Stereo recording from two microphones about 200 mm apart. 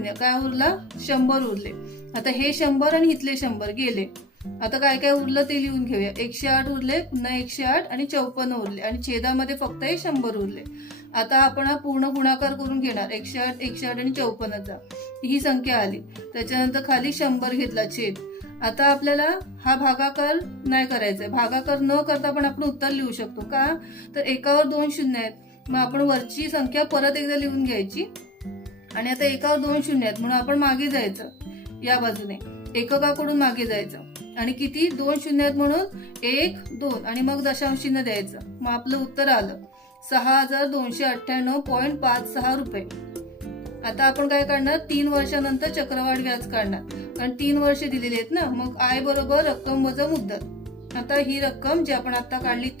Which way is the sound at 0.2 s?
45° left (ahead or behind).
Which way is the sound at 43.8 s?
50° left (ahead or behind).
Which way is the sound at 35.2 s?
50° left (ahead or behind).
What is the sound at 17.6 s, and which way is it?
Speech, 45° left (ahead or behind).